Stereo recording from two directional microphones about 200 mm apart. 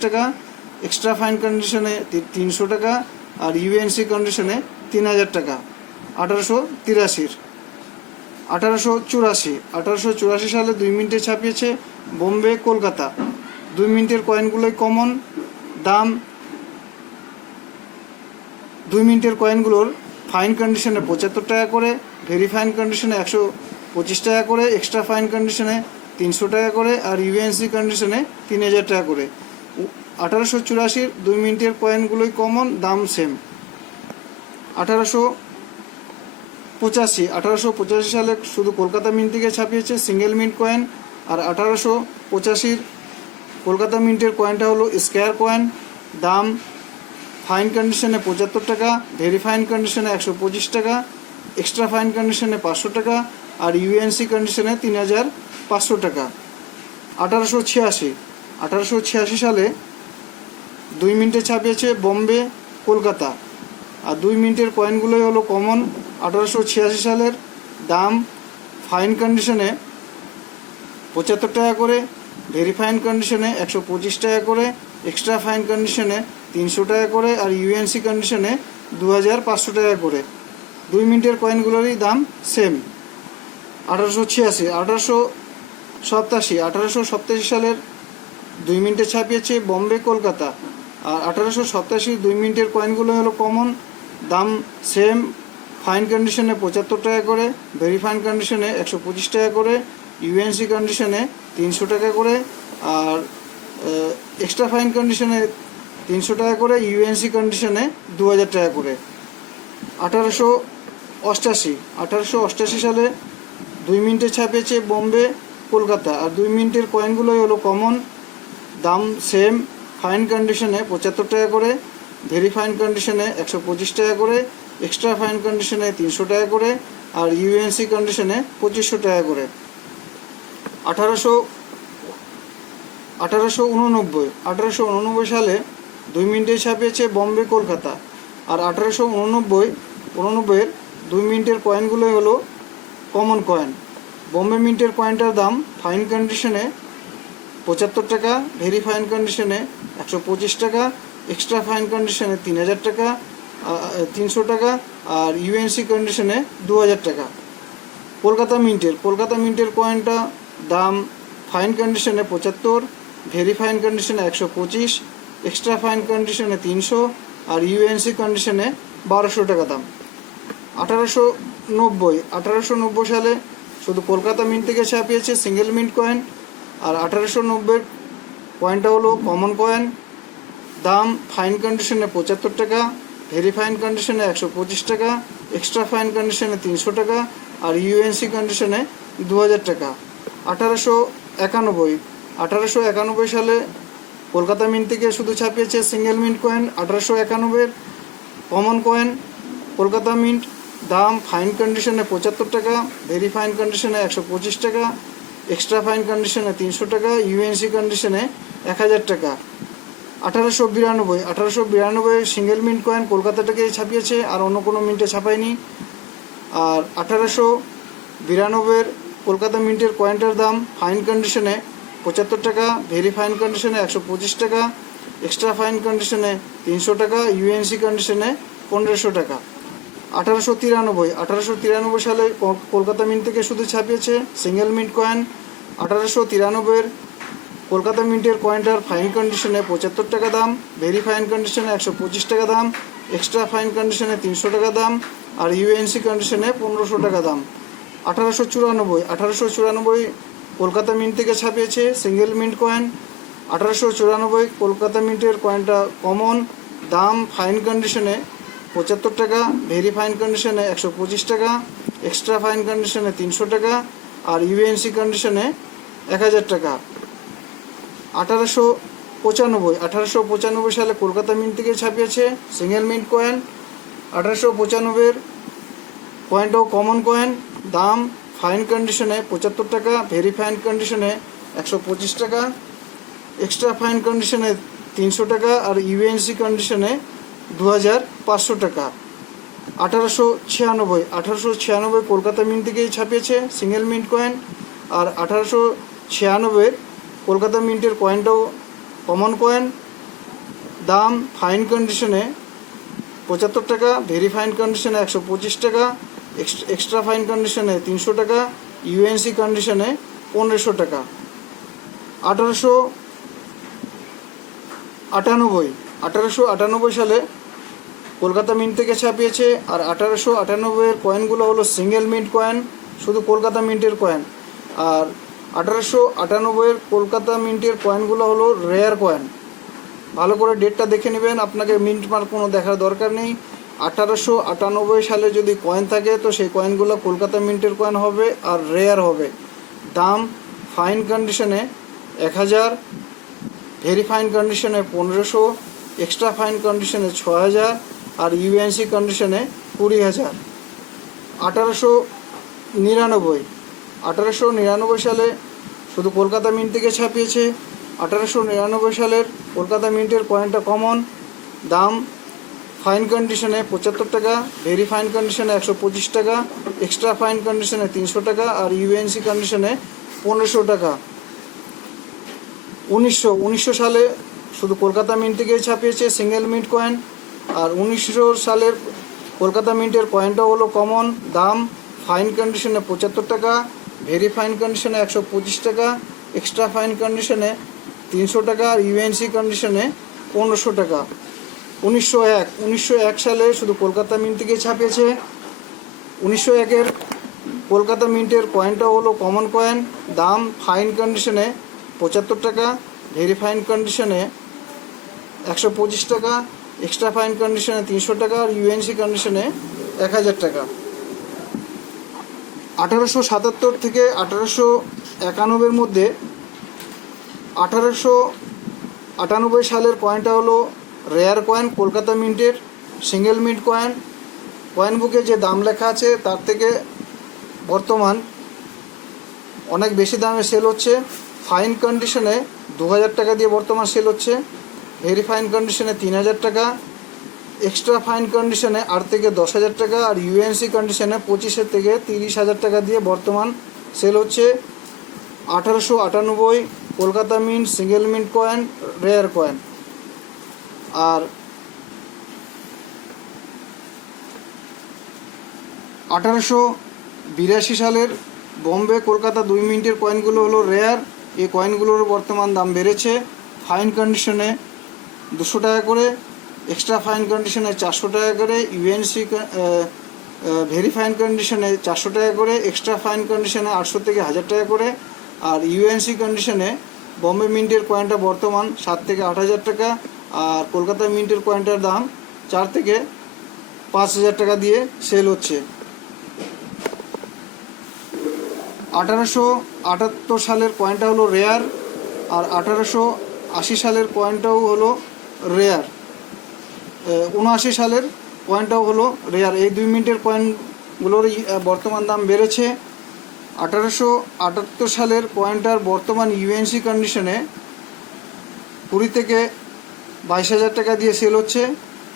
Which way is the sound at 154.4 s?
Centre (ahead or behind).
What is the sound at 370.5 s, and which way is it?
Speech, 5° left (ahead or behind).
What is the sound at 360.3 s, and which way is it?
Speech, 15° left (ahead or behind).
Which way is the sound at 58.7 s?
5° left (ahead or behind).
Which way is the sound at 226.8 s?
5° left (ahead or behind).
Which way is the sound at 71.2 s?
5° left (ahead or behind).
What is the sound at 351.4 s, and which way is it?
Speech, 5° left (ahead or behind).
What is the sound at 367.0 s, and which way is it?
Speech, 5° left (ahead or behind).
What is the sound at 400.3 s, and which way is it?
Speech, 30° left (ahead or behind).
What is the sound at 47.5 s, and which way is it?
Speech, 5° left (ahead or behind).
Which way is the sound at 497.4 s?
5° left (ahead or behind).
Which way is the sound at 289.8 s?
5° left (ahead or behind).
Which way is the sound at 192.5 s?
5° left (ahead or behind).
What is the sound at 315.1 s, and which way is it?
Speech, 5° left (ahead or behind).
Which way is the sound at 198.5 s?
5° left (ahead or behind).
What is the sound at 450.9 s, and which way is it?
Speech, 5° left (ahead or behind).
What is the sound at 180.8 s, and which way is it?
Speech, centre (ahead or behind).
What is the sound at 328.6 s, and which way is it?
A man's voice, 5° left (ahead or behind).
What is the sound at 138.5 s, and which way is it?
Speech, 5° left (ahead or behind).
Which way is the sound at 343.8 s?
5° left (ahead or behind).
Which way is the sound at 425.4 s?
35° left (ahead or behind).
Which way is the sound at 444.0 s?
5° left (ahead or behind).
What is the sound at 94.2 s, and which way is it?
Speech, centre (ahead or behind).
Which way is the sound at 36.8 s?
5° left (ahead or behind).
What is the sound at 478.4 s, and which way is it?
Speech, 20° left (ahead or behind).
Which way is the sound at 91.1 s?
5° left (ahead or behind).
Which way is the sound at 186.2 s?
5° left (ahead or behind).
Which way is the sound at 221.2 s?
5° left (ahead or behind).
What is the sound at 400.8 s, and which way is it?
Speech, 5° left (ahead or behind).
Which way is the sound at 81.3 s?
5° left (ahead or behind).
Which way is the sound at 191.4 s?
25° left (ahead or behind).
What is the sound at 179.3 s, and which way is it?
Speech, 5° left (ahead or behind).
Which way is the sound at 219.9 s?
15° left (ahead or behind).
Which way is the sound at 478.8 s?
5° left (ahead or behind).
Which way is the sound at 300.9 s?
5° left (ahead or behind).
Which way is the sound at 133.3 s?
5° left (ahead or behind).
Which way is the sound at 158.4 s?
5° left (ahead or behind).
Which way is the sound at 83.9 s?
10° left (ahead or behind).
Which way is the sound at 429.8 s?
Centre (ahead or behind).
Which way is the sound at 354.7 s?
5° left (ahead or behind).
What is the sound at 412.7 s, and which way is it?
Speech, 15° left (ahead or behind).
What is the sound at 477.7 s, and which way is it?
Speech, 5° left (ahead or behind).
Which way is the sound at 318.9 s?
10° left (ahead or behind).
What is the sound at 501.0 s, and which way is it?
Speech, 25° left (ahead or behind).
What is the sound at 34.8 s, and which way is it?
Speech, 5° left (ahead or behind).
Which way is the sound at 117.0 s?
5° left (ahead or behind).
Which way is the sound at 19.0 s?
5° left (ahead or behind).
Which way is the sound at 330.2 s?
5° left (ahead or behind).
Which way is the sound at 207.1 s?
5° left (ahead or behind).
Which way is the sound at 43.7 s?
5° left (ahead or behind).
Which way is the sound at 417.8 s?
20° left (ahead or behind).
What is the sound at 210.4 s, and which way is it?
Speech, 5° left (ahead or behind).